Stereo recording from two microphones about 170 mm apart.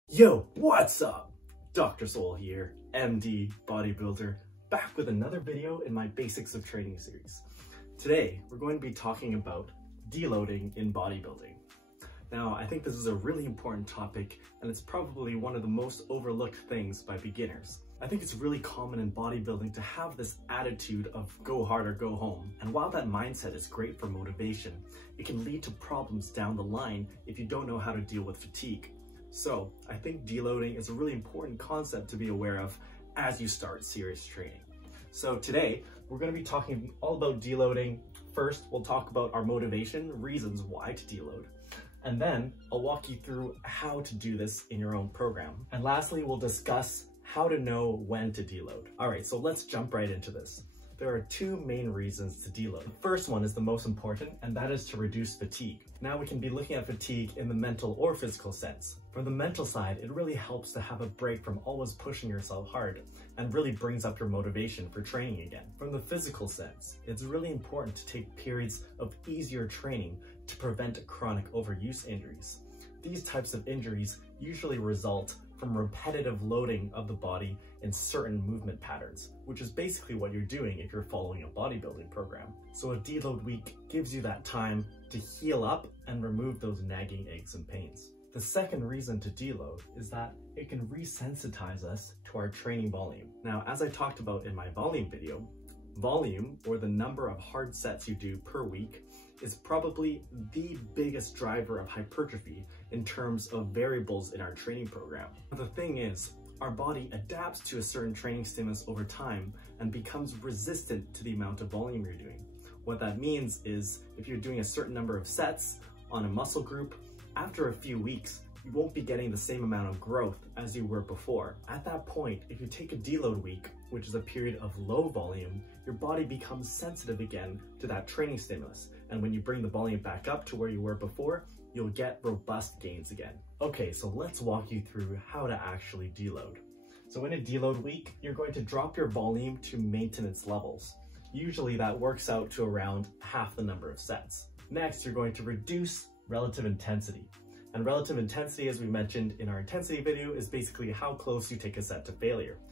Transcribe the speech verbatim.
Yo, what's up? Doctor Soul here, M D bodybuilder, back with another video in my Basics of Training series. Today, we're going to be talking about deloading in bodybuilding. Now, I think this is a really important topic, and it's probably one of the most overlooked things by beginners. I think it's really common in bodybuilding to have this attitude of go hard or go home. And while that mindset is great for motivation, it can lead to problems down the line if you don't know how to deal with fatigue. So I think deloading is a really important concept to be aware of as you start serious training. So today, we're going to be talking all about deloading. First, we'll talk about our motivation, reasons why to deload. And then I'll walk you through how to do this in your own program. And lastly, we'll discuss how to know when to deload. All right, so let's jump right into this. There are two main reasons to deload. The first one is the most important, and that is to reduce fatigue. Now we can be looking at fatigue in the mental or physical sense. From the mental side, it really helps to have a break from always pushing yourself hard and really brings up your motivation for training again. From the physical sense, it's really important to take periods of easier training to prevent chronic overuse injuries. These types of injuries usually result from repetitive loading of the body in certain movement patterns, which is basically what you're doing if you're following a bodybuilding program. So a deload week gives you that time to heal up and remove those nagging aches and pains. The second reason to deload is that it can resensitize us to our training volume. Now, as I talked about in my volume video, volume, or the number of hard sets you do per week, is probably the biggest driver of hypertrophy in terms of variables in our training program. But the thing is, our body adapts to a certain training stimulus over time and becomes resistant to the amount of volume you're doing. What that means is if you're doing a certain number of sets on a muscle group, after a few weeks, you won't be getting the same amount of growth as you were before. At that point, if you take a deload week, which is a period of low volume, your body becomes sensitive again to that training stimulus. And when you bring the volume back up to where you were before, you'll get robust gains again. Okay, so let's walk you through how to actually deload. So in a deload week, you're going to drop your volume to maintenance levels. Usually that works out to around half the number of sets. Next, you're going to reduce relative intensity. And relative intensity, as we mentioned in our intensity video, is basically how close you take a set to failure.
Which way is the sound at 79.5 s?
10° left (ahead or behind).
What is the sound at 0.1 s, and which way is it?
Speech, 15° left (ahead or behind).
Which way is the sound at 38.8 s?
15° left (ahead or behind).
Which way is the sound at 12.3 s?
15° left (ahead or behind).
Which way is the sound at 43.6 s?
15° left (ahead or behind).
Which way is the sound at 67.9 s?
15° left (ahead or behind).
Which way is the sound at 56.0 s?
15° left (ahead or behind).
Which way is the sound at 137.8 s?
10° left (ahead or behind).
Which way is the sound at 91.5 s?
10° left (ahead or behind).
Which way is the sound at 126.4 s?
10° left (ahead or behind).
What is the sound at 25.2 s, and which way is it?
Speech, 15° left (ahead or behind).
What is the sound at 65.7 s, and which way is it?
Speech, 15° left (ahead or behind).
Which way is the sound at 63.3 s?
15° left (ahead or behind).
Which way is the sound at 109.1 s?
15° left (ahead or behind).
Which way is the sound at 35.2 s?
15° left (ahead or behind).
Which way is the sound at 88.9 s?
15° left (ahead or behind).